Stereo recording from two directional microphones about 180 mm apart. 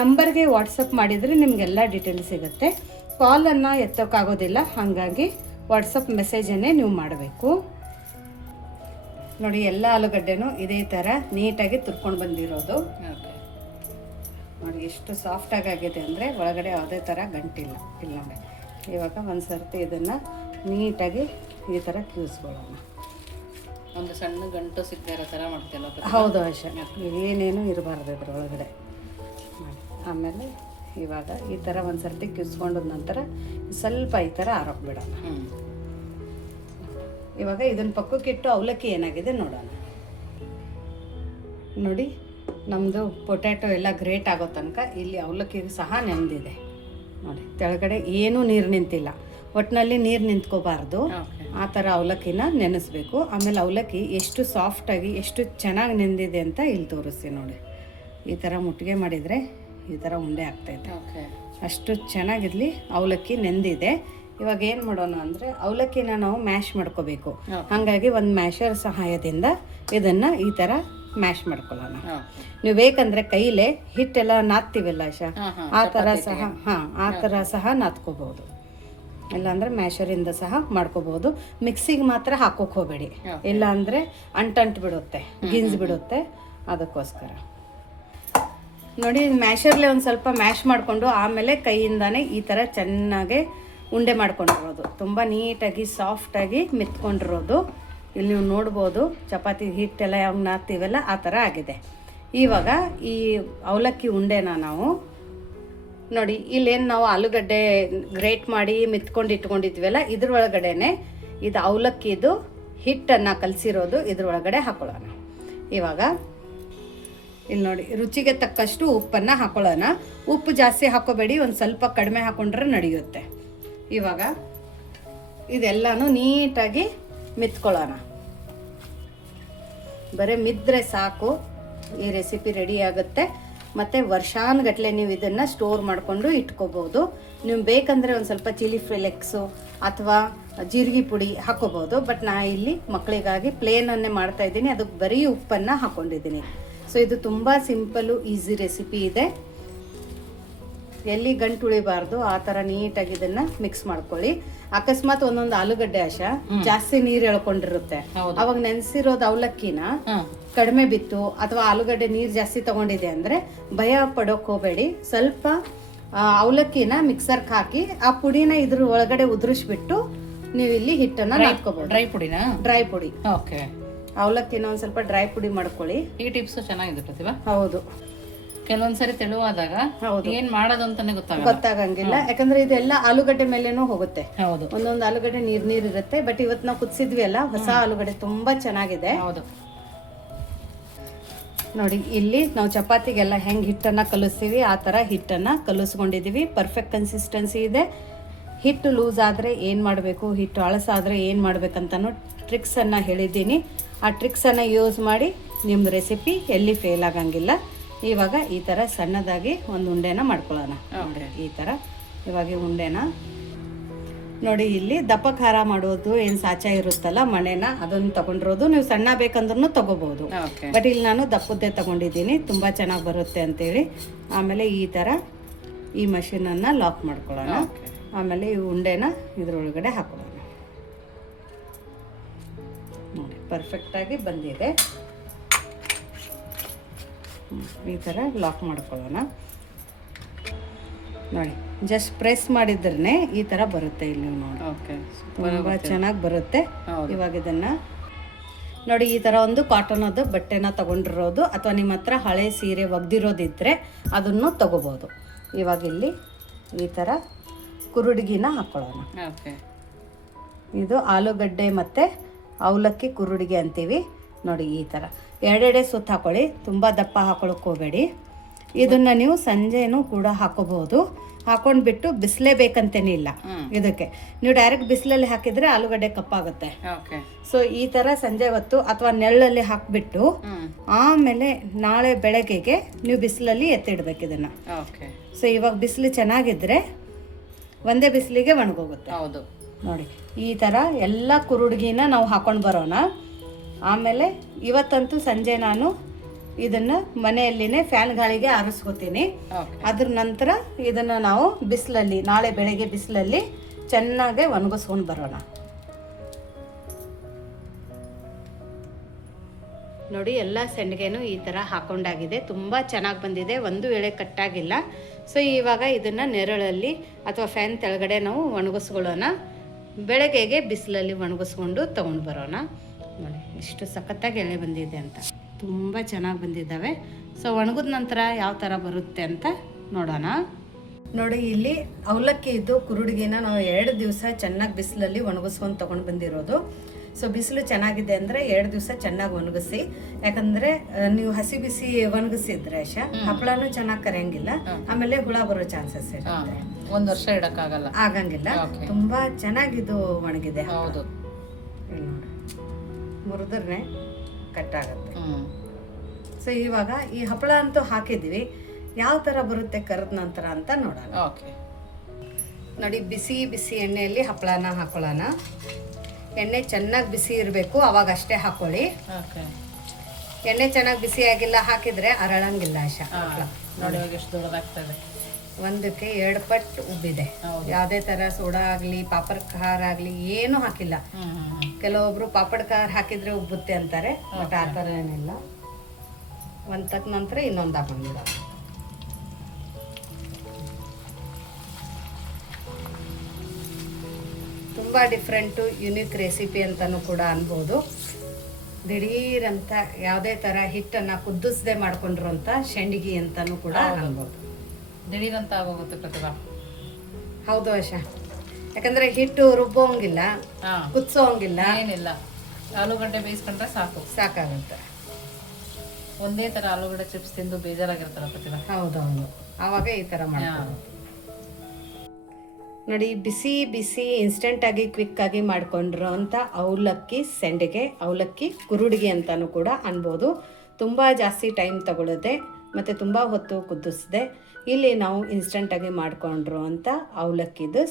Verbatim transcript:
ನಂಬರ್ಗೆ ವಾಟ್ಸಪ್ ಮಾಡಿದರೆ ನಿಮಗೆಲ್ಲ ಡೀಟೇಲ್ಸ್ ಸಿಗುತ್ತೆ. ಕಾಲನ್ನು ಎತ್ತೋಕ್ಕಾಗೋದಿಲ್ಲ, ಹಾಗಾಗಿ ವಾಟ್ಸಪ್ ಮೆಸೇಜನ್ನೇ ನೀವು ಮಾಡಬೇಕು. ನೋಡಿ, ಎಲ್ಲ ಆಲೂಗಡ್ಡೆನೂ ಇದೇ ಥರ ನೀಟಾಗಿ ತುರ್ಕೊಂಡು ಬಂದಿರೋದು. ನೋಡಿ ಎಷ್ಟು ಸಾಫ್ಟಾಗಿ ಆಗಿದೆ ಅಂದರೆ ಒಳಗಡೆ ಯಾವುದೇ ಥರ ಗಂಟಿಲ್ಲ ಇಲ್ಲ ನೋಡಿ. ಇವಾಗ ಒಂದು ಸರ್ತಿ ಇದನ್ನು ನೀಟಾಗಿ ಈ ಥರ ಕ್ಯೂಸ್ಕೊಳ್ಳೋಣ. ಒಂದು ಸಣ್ಣ ಗಂಟು ಸಿಗದೇ ಇರೋ ಥರ ಮಾಡ್ತೀವಲ್ಲ. ಹೌದು ಆಶಾ, ಏನೇನು ಇರಬಾರ್ದು ಇದ್ರ ಒಳಗಡೆ. ಆಮೇಲೆ ಇವಾಗ ಈ ಥರ ಒಂದು ಸರ್ತಿ ಕ್ಯೂಸ್ಕೊಂಡ ನಂತರ ಸ್ವಲ್ಪ ಈ ಥರ ಆರೋಕ್ ಬಿಡೋಣ. ಇವಾಗ ಇದನ್ನು ಪಕ್ಕಕ್ಕಿಟ್ಟು ಅವಲಕ್ಕಿ ಏನಾಗಿದೆ ನೋಡೋಣ. ನೋಡಿ, ನಮ್ಮದು ಪೊಟ್ಯಾಟೊ ಎಲ್ಲ ಗ್ರೇಟ್ ಆಗೋ ತನಕ ಇಲ್ಲಿ ಅವಲಕ್ಕಿ ಸಹ ನೆಂದಿದೆ ನೋಡಿ. ಕೆಳಗಡೆ ಏನೂ ನೀರು ನಿಂತಿಲ್ಲ, ಒಟ್ಟಿನಲ್ಲಿ ನೀರು ನಿಂತ್ಕೋಬಾರ್ದು, ಆ ಥರ ಅವಲಕ್ಕಿನ ನೆನೆಸ್ಬೇಕು. ಆಮೇಲೆ ಅವಲಕ್ಕಿ ಎಷ್ಟು ಸಾಫ್ಟಾಗಿ ಎಷ್ಟು ಚೆನ್ನಾಗಿ ನೆಂದಿದೆ ಅಂತ ಇಲ್ಲಿ ತೋರಿಸ್ತೀನಿ ನೋಡಿ. ಈ ಥರ ಮುಟ್ಟಿಗೆ ಮಾಡಿದರೆ ಈ ಥರ ಉಂಡೆ ಆಗ್ತೈತೆ. ಅಷ್ಟು ಚೆನ್ನಾಗಿರಲಿ ಅವಲಕ್ಕಿ ನೆಂದಿದೆ. ಇವಾಗ ಏನು ಮಾಡೋಣ ಅಂದರೆ ಅವಲಕ್ಕಿನ ನಾವು ಮ್ಯಾಶ್ ಮಾಡ್ಕೋಬೇಕು. ಹಾಗಾಗಿ ಒಂದು ಮ್ಯಾಶರ್ ಸಹಾಯದಿಂದ ಇದನ್ನು ಈ ಥರ ಮ್ಯಾಶ್ ಮಾಡ್ಕೊಳ್ಳೋಣ. ನೀವು ಬೇಕಂದರೆ ಕೈಲೇ ಹಿಟ್ಟೆಲ್ಲ ನಾದ್ತೀವಲ್ಲ ಆಶಾ, ಆ ಥರ ಸಹ ಹಾಂ ಆ ಥರ ಸಹ ನಾದ್ಕೋಬೋದು, ಇಲ್ಲಾಂದರೆ ಮ್ಯಾಶರಿಂದ ಸಹ ಮಾಡ್ಕೋಬೋದು. ಮಿಕ್ಸಿಗೆ ಮಾತ್ರ ಹಾಕೋಕೆ ಹೋಗಬೇಡಿ, ಇಲ್ಲಾಂದರೆ ಅಂಟಂಟು ಬಿಡುತ್ತೆ, ಗಿಂಜ್ ಬಿಡುತ್ತೆ. ಅದಕ್ಕೋಸ್ಕರ ನೋಡಿ, ಮ್ಯಾಶರ್ಲೆ ಒಂದು ಸ್ವಲ್ಪ ಮ್ಯಾಶ್ ಮಾಡಿಕೊಂಡು ಆಮೇಲೆ ಕೈಯಿಂದಾನೇ ಈ ಥರ ಚೆನ್ನಾಗಿ ಉಂಡೆ ಮಾಡ್ಕೊಂಡಿರೋದು, ತುಂಬ ನೀಟಾಗಿ ಸಾಫ್ಟಾಗಿ ಮೆತ್ಕೊಂಡಿರೋದು. ಇಲ್ಲಿ ನೀವು ನೋಡ್ಬೋದು, ಚಪಾತಿ ಹಿಟ್ಟೆಲ್ಲ ಯಾವ ನಾದ್ತೀವಲ್ಲ ಆ ಥರ ಆಗಿದೆ. ಇವಾಗ ಈ ಅವಲಕ್ಕಿ ಉಂಡೆನ ನಾವು ನೋಡಿ, ಇಲ್ಲೇನು ನಾವು ಆಲೂಗಡ್ಡೆ ಗ್ರೇಟ್ ಮಾಡಿ ಮೆತ್ಕೊಂಡು ಇಟ್ಕೊಂಡಿದ್ವಲ್ಲ ಇದ್ರೊಳಗಡೆನೆ ಇದು ಅವಲಕ್ಕಿದು ಹಿಟ್ಟನ್ನು ಕಲಸಿರೋದು ಇದ್ರೊಳಗಡೆ ಹಾಕೊಳ್ಳೋಣ. ಇವಾಗ ಇಲ್ಲಿ ನೋಡಿ, ರುಚಿಗೆ ತಕ್ಕಷ್ಟು ಉಪ್ಪನ್ನು ಹಾಕೊಳ್ಳೋಣ. ಉಪ್ಪು ಜಾಸ್ತಿ ಹಾಕೋಬೇಡಿ, ಒಂದು ಸ್ವಲ್ಪ ಕಡಿಮೆ ಹಾಕೊಂಡ್ರೆ ನಡೆಯುತ್ತೆ. ಇವಾಗ ಇದೆಲ್ಲನೂ ನೀಟಾಗಿ ಮಿತ್ಕೊಳ್ಳೋಣ. ಬರೀ ಮಿದ್ರೆ ಸಾಕು, ಈ ರೆಸಿಪಿ ರೆಡಿ ಆಗುತ್ತೆ. ಮತ್ತು ವರ್ಷಾನುಗಟ್ಟಲೆ ನೀವು ಇದನ್ನು ಸ್ಟೋರ್ ಮಾಡಿಕೊಂಡು ಇಟ್ಕೋಬೋದು. ನೀವು ಬೇಕಂದರೆ ಒಂದು ಸ್ವಲ್ಪ ಚಿಲ್ಲಿ ಫ್ಲೇಕ್ಸು ಅಥವಾ ಜೀರಿಗೆ ಪುಡಿ ಹಾಕೋಬೋದು. ಬಟ್ ನಾ ಇಲ್ಲಿ ಮಕ್ಕಳಿಗಾಗಿ ಪ್ಲೇನನ್ನೇ ಮಾಡ್ತಾಯಿದ್ದೀನಿ, ಅದಕ್ಕೆ ಬರೀ ಉಪ್ಪನ್ನು ಹಾಕ್ಕೊಂಡಿದ್ದೀನಿ. ಸೊ ಇದು ತುಂಬ ಸಿಂಪಲ್ಲು ಈಸಿ ರೆಸಿಪಿ ಇದೆ. ಎಲ್ಲಿ ಗಂಟು ಉಳಿಬಾರ್ದು ಆ ಥರ ನೀಟಾಗಿ ಇದನ್ನು ಮಿಕ್ಸ್ ಮಾಡ್ಕೊಳ್ಳಿ. ಅಕಸ್ಮಾತ್ ಒಂದೊಂದು ಆಲೂಗಡ್ಡೆ ಆಶಾ ಜಾಸ್ತಿ ನೀರು ಎಳ್ಕೊಂಡಿರುತ್ತೆ, ಅವಾಗ ನೆನೆಸಿರೋದು ಅವಲಕ್ಕಿನ ಕಡಿಮೆ ಬಿತ್ತು ಅಥವಾ ಆಲೂಗಡ್ಡೆ ನೀರು ಜಾಸ್ತಿ ತಗೊಂಡಿದೆ ಅಂದರೆ ಭಯ ಪಡೋಕೆ ಹೋಗಬೇಡಿ. ಸ್ವಲ್ಪ ಅವಲಕ್ಕಿನ ಮಿಕ್ಸರ್ಗೆ ಹಾಕಿ ಆ ಪುಡಿನ ಇದ್ರ ಒಳಗಡೆ ಉದುರಿಸ್ಬಿಟ್ಟು ನೀವು ಇಲ್ಲಿ ಹಿಟ್ಟನ್ನು ನಾದ್ಕೋಬಹುದು. ಡ್ರೈ ಪುಡಿನ ಡ್ರೈ ಪುಡಿ ಓಕೆ. ಅವಲಕ್ಕಿನ ಒಂದು ಸ್ವಲ್ಪ ಡ್ರೈ ಪುಡಿ ಮಾಡ್ಕೊಳ್ಳಿ. ಈ ಟಿಪ್ಸ್ ಚೆನ್ನಾಗಿದೆ ಪ್ರತಿಭಾ. ಹೌದು, ಕೆಲವೊಂದ್ಸರಿ ತೆಳುವಾದಾಗ ಏನ್ ಮಾಡೋದು ಅಂತಾನೆ ಗೊತ್ತಾಗ ಗೊತ್ತಾಗಂಗಿಲ್ಲ. ಯಾಕಂದ್ರೆ ಇದೆಲ್ಲ ಆಲೂಗಡ್ಡೆ ಮೇಲೇನೂ ಹೋಗುತ್ತೆ. ಹೌದು, ಒಂದೊಂದು ಆಲೂಗಡ್ಡೆ ನೀರ್ ನೀರ್ ಇರುತ್ತೆ. ಬಟ್ ಇವತ್ತು ನಾವು ಕುದಿಸಿದ್ವಿ ಅಲ್ಲ, ಹೊಸ ಆಲೂಗಡ್ಡೆ ತುಂಬಾ ಚೆನ್ನಾಗಿದೆ. ಹೌದು ನೋಡಿ, ಇಲ್ಲಿ ನಾವು ಚಪಾತಿಗೆಲ್ಲ ಹೆಂಗ್ ಹಿಟ್ಟನ್ನ ಕಲಿಸ್ತೀವಿ ಆ ತರ ಹಿಟ್ಟನ್ನ ಕಲಿಸ್ಕೊಂಡಿದೀವಿ. ಪರ್ಫೆಕ್ಟ್ ಕನ್ಸಿಸ್ಟೆನ್ಸಿ ಇದೆ. ಹಿಟ್ಟು ಲೂಸ್ ಆದ್ರೆ ಏನ್ ಮಾಡಬೇಕು, ಹಿಟ್ಟು ಅಳಸಾದ್ರೆ ಏನ್ ಮಾಡ್ಬೇಕಂತನೂ ಟ್ರಿಕ್ಸ್ ಅನ್ನ ಹೇಳಿದ್ದೀನಿ. ಆ ಟ್ರಿಕ್ಸ್ ಅನ್ನ ಯೂಸ್ ಮಾಡಿ ನಿಮ್ದು ರೆಸಿಪಿ ಎಲ್ಲಿ ಫೇಲ್ ಆಗಂಗಿಲ್ಲ. ಇವಾಗ ಈ ಥರ ಸಣ್ಣದಾಗಿ ಒಂದು ಉಂಡೆನ ಮಾಡ್ಕೊಳ್ಳೋಣ. ಈ ಥರ ಇವಾಗ ಉಂಡೆನ ನೋಡಿ, ಇಲ್ಲಿ ದಪ್ಪ ಖಾರ ಮಾಡೋದು ಏನು ಸಾಚ ಇರುತ್ತಲ್ಲ ಮಣೆನ, ಅದನ್ನು ತಗೊಂಡಿರೋದು. ನೀವು ಸಣ್ಣ ಬೇಕಂದ್ರೂ ತಗೋಬಹುದು. ಬಟ್ ಇಲ್ಲಿ ನಾನು ದಪ್ಪದ್ದೇ ತಗೊಂಡಿದ್ದೀನಿ, ತುಂಬ ಚೆನ್ನಾಗಿ ಬರುತ್ತೆ ಅಂತೇಳಿ. ಆಮೇಲೆ ಈ ಥರ ಈ ಮಷೀನನ್ನು ಲಾಕ್ ಮಾಡ್ಕೊಳ್ಳೋಣ. ಆಮೇಲೆ ಈ ಉಂಡೆನ ಇದ್ರೊಳಗಡೆ ಹಾಕೊಳ್ಳೋಣ. ನೋಡಿ ಪರ್ಫೆಕ್ಟಾಗಿ ಬಂದಿದೆ. ಈ ಥರ ಲಾಕ್ ಮಾಡ್ಕೊಳ್ಳೋಣ. ನೋಡಿ ಜಸ್ಟ್ ಪ್ರೆಸ್ ಮಾಡಿದ್ರೆ ಈ ಥರ ಬರುತ್ತೆ ಇಲ್ಲಿ ನೋಡಿ. ಓಕೆ, ತುಂಬ ಚೆನ್ನಾಗಿ ಬರುತ್ತೆ. ಇವಾಗ ಇದನ್ನು ನೋಡಿ ಈ ಥರ ಒಂದು ಕಾಟನದು ಬಟ್ಟೆನ ತೊಗೊಂಡಿರೋದು ಅಥವಾ ನಿಮ್ಮ ಹತ್ರ ಹಳೆ ಸೀರೆ ಒಗ್ದಿರೋದಿದ್ದರೆ ಅದನ್ನು ತೊಗೋಬೋದು. ಇವಾಗ ಇಲ್ಲಿ ಈ ಥರ ಕುರುಡಿಗಿನ ಹಾಕ್ಕೊಳ್ಳೋಣ. ಓಕೆ, ಇದು ಆಲೂಗಡ್ಡೆ ಮತ್ತು ಅವಲಕ್ಕಿ ಕುರುಡಿಗೆ ಅಂತೀವಿ ನೋಡಿ. ಈ ಥರ ಎರಡೆರಡೆ ಸುತ್ತ ಹಾಕೊಳ್ಳಿ, ತುಂಬ ದಪ್ಪ ಹಾಕೊಳ್ಳೋಕೆ ಹೋಗಬೇಡಿ. ಇದನ್ನು ನೀವು ಸಂಜೆನೂ ಕೂಡ ಹಾಕೋಬಹುದು. ಹಾಕೊಂಡ್ಬಿಟ್ಟು ಬಿಸಿಲೇ ಬೇಕಂತೇನಿಲ್ಲ ಇದಕ್ಕೆ. ನೀವು ಡೈರೆಕ್ಟ್ ಬಿಸಿಲಲ್ಲಿ ಹಾಕಿದ್ರೆ ಆಲೂಗಡ್ಡೆ ಕಪ್ಪಾಗುತ್ತೆ. ಸೊ ಈ ಥರ ಸಂಜೆ ಹೊತ್ತು ಅಥವಾ ನೆರಳಲ್ಲಿ ಹಾಕಿಬಿಟ್ಟು ಆಮೇಲೆ ನಾಳೆ ಬೆಳಗ್ಗೆಗೆ ನೀವು ಬಿಸಿಲಲ್ಲಿ ಎತ್ತಿಡ್ಬೇಕು ಇದನ್ನು. ಸೊ ಇವಾಗ ಬಿಸಿಲು ಚೆನ್ನಾಗಿದ್ರೆ ಒಂದೇ ಬಿಸಿಲಿಗೆ ಒಣಗೋಗುತ್ತೆ. ಹೌದು ನೋಡಿ, ಈ ಥರ ಎಲ್ಲ ಕುರುಡ್ಗಿನ ನಾವು ಹಾಕೊಂಡು ಬರೋಣ. ಆಮೇಲೆ ಇವತ್ತಂತೂ ಸಂಜೆ ನಾನು ಇದನ್ನು ಮನೆಯಲ್ಲಿನೇ ಫ್ಯಾನ್ ಗಾಳಿಗೆ ಆರಿಸ್ಕೋತೀನಿ. ಅದ್ರ ನಂತರ ಇದನ್ನು ನಾವು ಬಿಸಿಲಲ್ಲಿ ನಾಳೆ ಬೆಳಗ್ಗೆ ಬಿಸಿಲಲ್ಲಿ ಚೆನ್ನಾಗಿ ಒಣಗಿಸ್ಕೊಂಡು ಬರೋಣ. ನೋಡಿ ಎಲ್ಲ ಸೆಂಡಿಗೆನೂ ಈ ಥರ ಹಾಕೊಂಡಾಗಿದೆ. ತುಂಬ ಚೆನ್ನಾಗಿ ಬಂದಿದೆ, ಒಂದು ವೇಳೆ ಕಟ್ಟಾಗಿಲ್ಲ. ಸೊ ಇವಾಗ ಇದನ್ನು ನೆರಳಲ್ಲಿ ಅಥವಾ ಫ್ಯಾನ್ ಕೆಳಗಡೆ ನಾವು ಒಣಗಿಸ್ಕೊಳ್ಳೋಣ. ಬೆಳಗ್ಗೆಗೆ ಬಿಸಿಲಲ್ಲಿ ಒಣಗಿಸ್ಕೊಂಡು ತೊಗೊಂಡು ಬರೋಣ. ನೋಡಿ ಎಷ್ಟು ಸಖತ್ತಾಗಿ ಎಳೆ ಬಂದಿದೆ ಅಂತ, ತುಂಬ ಚೆನ್ನಾಗಿ ಬಂದಿದ್ದಾವೆ. ಸೊ ಒಣಗಿದ ನಂತರ ಯಾವ ಥರ ಬರುತ್ತೆ ಅಂತ ನೋಡೋಣ. ನೋಡಿ ಇಲ್ಲಿ ಅವಲಕ್ಕಿ ಇದ್ದು ಕುರುಡಿಗೆನ ನಾವು ಎರಡು ದಿವಸ ಚೆನ್ನಾಗಿ ಬಿಸಿಲಲ್ಲಿ ಒಣಗಿಸ್ಕೊಂಡು ತೊಗೊಂಡು ಬಂದಿರೋದು. ಸೊ ಬಿಸಿಲು ಚೆನ್ನಾಗಿದೆ ಅಂದರೆ ಎರಡು ದಿವಸ ಚೆನ್ನಾಗಿ ಒಣಗಿಸಿ. ಯಾಕಂದರೆ ನೀವು ಹಸಿ ಬಿಸಿ ಒಣಗಿಸಿದ್ರೆ ಹಪ್ಪಳನೂ ಚೆನ್ನಾಗಿ ಕರೆಯಂಗಿಲ್ಲ, ಆಮೇಲೆ ಹುಳ ಬರೋ ಚಾನ್ಸಸ್ ಇರುತ್ತೆ. ಒಂದು ವರ್ಷ ಇಡಕ್ಕಾಗಲ್ಲ, ಆಗಂಗಿಲ್ಲ. ತುಂಬ ಚೆನ್ನಾಗಿದು ಒಣಗಿದೆ. ಹೌದು, ಮುರಿದ್ರೆ ಕಟ್ಟಾಗತ್ತೆ. ಸೊ ಇವಾಗ ಈ ಹಪ್ಪಳ ಅಂತೂ ಹಾಕಿದ್ವಿ, ಯಾವ ಥರ ಬರುತ್ತೆ ಕರೆದ ನಂತರ ಅಂತ ನೋಡೋಣ. ಓಕೆ ನೋಡಿ, ಬಿಸಿ ಬಿಸಿ ಎಣ್ಣೆಯಲ್ಲಿ ಹಪ್ಪಳನ ಹಾಕೊಳ್ಳೋಣ. ಎಣ್ಣೆ ಚೆನ್ನಾಗಿ ಬಿಸಿ ಇರಬೇಕು, ಅವಾಗ ಅಷ್ಟೇ ಹಾಕೊಳ್ಳಿ. ಎಣ್ಣೆ ಚೆನ್ನಾಗಿ ಬಿಸಿ ಆಗಿಲ್ಲ ಹಾಕಿದ್ರೆ ಅರಳಂಗಿಲ್ಲ. ಆಶಾ ನೋಡಿ ಎಷ್ಟು ದೊಡ್ಡದಾಗ್ತದೆ. ಒಂದಕ್ಕೆ ಎರಡು ಪಟ್ಟು ಉಬ್ಬಿದೆ. ಯಾವುದೇ ಥರ ಸೋಡಾ ಆಗಲಿ ಪಾಪಡ್ ಖಾರ ಆಗಲಿ ಏನೂ ಹಾಕಿಲ್ಲ. ಕೆಲವೊಬ್ರು ಪಾಪಡ್ ಖಾರ ಹಾಕಿದ್ರೆ ಉಬ್ಬುತ್ತೆ ಅಂತಾರೆ, ಬಟ್ ಆ ಥರ ಏನಿಲ್ಲ. ಒಂದು ತಕ್ಕ ನಂತರ ಇನ್ನೊಂದು ಹಾಕೊಂಡ್ಬಿಡ. ತುಂಬ ಡಿಫ್ರೆಂಟು ಯುನಿಕ್ ರೆಸಿಪಿ ಅಂತಲೂ ಕೂಡ ಅನ್ಬೋದು. ದಿಢೀರಂತ ಯಾವುದೇ ಥರ ಹಿಟ್ಟನ್ನು ಕುದಿಸದೆ ಮಾಡ್ಕೊಂಡಿರೋಂಥ ಶಂಡಿಗೆ ಅಂತಲೂ ಕೂಡ ಅನ್ಬೋದು. ದಿಢೀರಂತ ಆಗೋಗುತ್ತೆ ಪ್ರತಿಭಾ. ಹೌದು ಆಶಾ, ಯಾಕಂದರೆ ಹಿಟ್ಟು ರುಬ್ಬೋಂಗಿಲ್ಲ, ಕುದಿಸೋಂಗಿಲ್ಲ, ಏನಿಲ್ಲ. ಆಲೂಗಡ್ಡೆ ಬೇಯಿಸ್ಕೊಂಡ್ರೆ ಸಾಕು ಸಾಕಾಗುತ್ತೆ. ಒಂದೇ ಥರ ಆಲೂಗಡ್ಡೆ ಚಿಪ್ಸ್ ತಿಂದು ಬೇಜಾರಾಗಿರ್ತಾರ ಪ್ರತಿಭಾ. ಹೌದೌದು, ಆವಾಗ ಈ ಥರ ಮಾಡ್ಬೋದು. ನೋಡಿ ಬಿಸಿ ಬಿಸಿ ಇನ್ಸ್ಟೆಂಟಾಗಿ ಕ್ವಿಕ್ಕಾಗಿ ಮಾಡ್ಕೊಂಡಿರೋ ಅಂಥ ಅವಲಕ್ಕಿ ಸೆಂಡಿಗೆ, ಅವಲಕ್ಕಿ ಕುರುಡಿಗೆ ಅಂತಲೂ ಕೂಡ ಅನ್ಬೋದು. ತುಂಬ ಜಾಸ್ತಿ ಟೈಮ್ ತಗೊಳ್ಳೋದೆ ಮತ್ತು ತುಂಬ ಹೊತ್ತು ಕುದಿಸ್ದೆ ಇಲ್ಲಿ ನಾವು ಇನ್ಸ್ಟೆಂಟಾಗಿ ಮಾಡ್ಕೊಂಡಿರೋ ಅಂಥ ಅವಲಕ್ಕಿದು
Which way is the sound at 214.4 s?
40° right (ahead or behind).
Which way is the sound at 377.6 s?
55° right (ahead or behind).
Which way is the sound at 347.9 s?
45° right (ahead or behind).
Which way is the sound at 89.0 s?
10° right (ahead or behind).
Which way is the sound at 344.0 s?
45° right (ahead or behind).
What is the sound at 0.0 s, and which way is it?
A woman's voice, 30° right (ahead or behind).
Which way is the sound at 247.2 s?
45° right (ahead or behind).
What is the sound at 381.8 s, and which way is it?
A woman's voice, 55° right (ahead or behind).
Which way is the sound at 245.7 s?
50° right (ahead or behind).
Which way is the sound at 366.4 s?
50° right (ahead or behind).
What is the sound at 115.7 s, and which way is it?
Speech, 15° right (ahead or behind).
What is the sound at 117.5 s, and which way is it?
A woman's voice, 45° right (ahead or behind).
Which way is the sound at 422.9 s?
45° right (ahead or behind).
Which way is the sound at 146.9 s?
20° right (ahead or behind).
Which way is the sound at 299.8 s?
45° right (ahead or behind).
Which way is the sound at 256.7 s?
25° right (ahead or behind).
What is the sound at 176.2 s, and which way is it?
A woman's voice, 35° right (ahead or behind).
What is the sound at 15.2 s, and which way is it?
A woman's voice, 40° right (ahead or behind).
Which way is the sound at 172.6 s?
20° right (ahead or behind).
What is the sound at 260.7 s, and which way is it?
A woman's voice, 25° right (ahead or behind).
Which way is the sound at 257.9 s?
20° right (ahead or behind).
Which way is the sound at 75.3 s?
20° right (ahead or behind).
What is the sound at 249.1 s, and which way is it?
Speech, 35° right (ahead or behind).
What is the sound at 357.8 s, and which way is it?
A woman's voice, 45° right (ahead or behind).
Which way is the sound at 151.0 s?
15° right (ahead or behind).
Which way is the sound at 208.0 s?
30° right (ahead or behind).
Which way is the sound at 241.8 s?
50° right (ahead or behind).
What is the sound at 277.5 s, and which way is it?
A woman's voice, 35° right (ahead or behind).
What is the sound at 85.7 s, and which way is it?
A woman's voice, 30° right (ahead or behind).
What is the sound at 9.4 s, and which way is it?
A woman's voice, 40° right (ahead or behind).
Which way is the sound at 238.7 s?
35° right (ahead or behind).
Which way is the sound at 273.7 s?
45° right (ahead or behind).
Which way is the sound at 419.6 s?
55° right (ahead or behind).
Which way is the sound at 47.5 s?
35° right (ahead or behind).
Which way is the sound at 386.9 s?
45° right (ahead or behind).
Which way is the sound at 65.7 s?
40° right (ahead or behind).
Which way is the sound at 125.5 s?
35° right (ahead or behind).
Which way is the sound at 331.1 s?
40° right (ahead or behind).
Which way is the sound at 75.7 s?
35° right (ahead or behind).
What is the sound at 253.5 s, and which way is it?
A woman's voice, 35° right (ahead or behind).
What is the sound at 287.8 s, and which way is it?
Speech, 45° right (ahead or behind).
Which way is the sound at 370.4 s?
55° right (ahead or behind).